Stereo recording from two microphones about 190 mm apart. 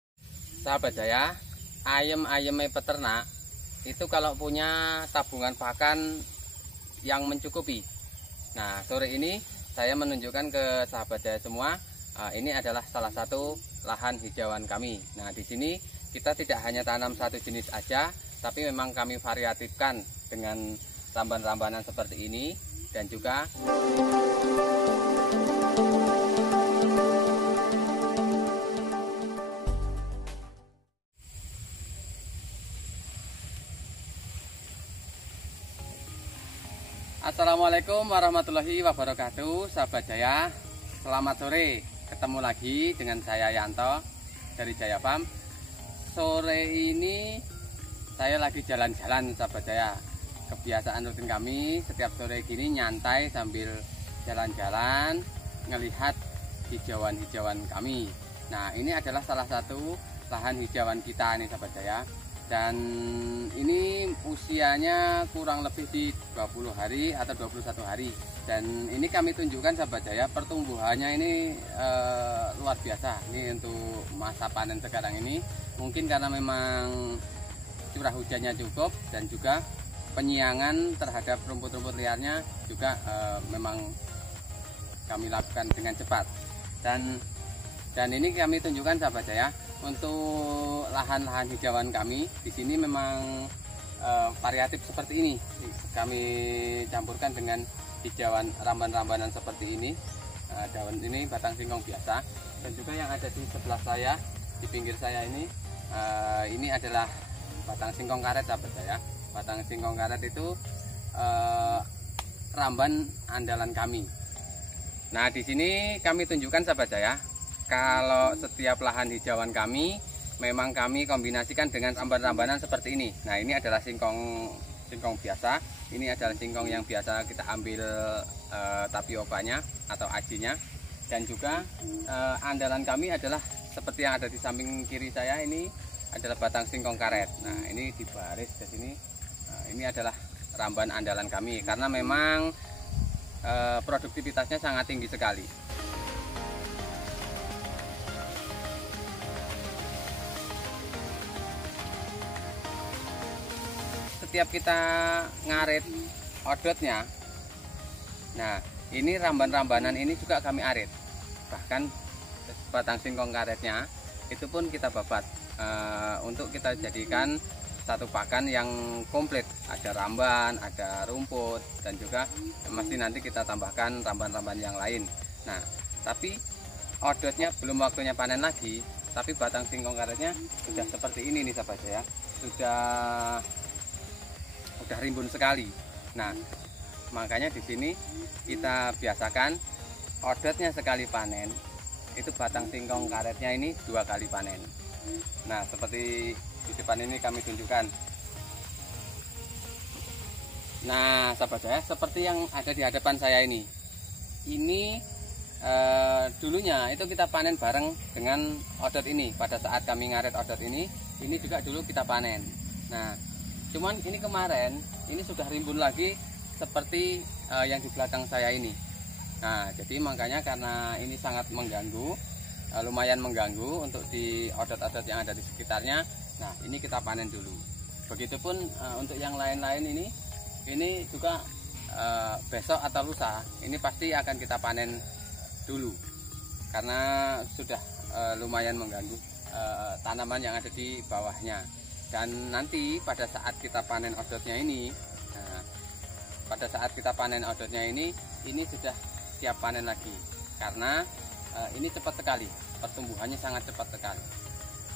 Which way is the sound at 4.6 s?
25° left (ahead or behind).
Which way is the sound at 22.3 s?
25° left (ahead or behind).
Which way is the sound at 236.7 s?
25° right (ahead or behind).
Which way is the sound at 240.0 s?
25° right (ahead or behind).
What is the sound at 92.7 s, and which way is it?
Speech, 20° right (ahead or behind).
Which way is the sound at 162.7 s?
Centre (ahead or behind).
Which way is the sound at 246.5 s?
30° right (ahead or behind).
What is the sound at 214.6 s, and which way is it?
Speech, 30° right (ahead or behind).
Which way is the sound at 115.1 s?
Centre (ahead or behind).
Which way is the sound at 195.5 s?
10° left (ahead or behind).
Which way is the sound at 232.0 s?
25° right (ahead or behind).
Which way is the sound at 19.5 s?
20° left (ahead or behind).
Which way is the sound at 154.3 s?
5° left (ahead or behind).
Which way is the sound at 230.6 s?
25° right (ahead or behind).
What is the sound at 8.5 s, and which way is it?
Speech, 20° left (ahead or behind).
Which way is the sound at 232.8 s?
25° right (ahead or behind).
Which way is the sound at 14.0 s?
25° left (ahead or behind).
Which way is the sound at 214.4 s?
10° right (ahead or behind).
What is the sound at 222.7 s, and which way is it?
Speech, 25° right (ahead or behind).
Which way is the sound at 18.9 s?
5° left (ahead or behind).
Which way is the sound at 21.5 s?
5° left (ahead or behind).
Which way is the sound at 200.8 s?
30° right (ahead or behind).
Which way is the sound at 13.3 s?
5° left (ahead or behind).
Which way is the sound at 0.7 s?
25° left (ahead or behind).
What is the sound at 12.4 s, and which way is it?
Speech, 30° left (ahead or behind).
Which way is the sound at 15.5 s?
30° left (ahead or behind).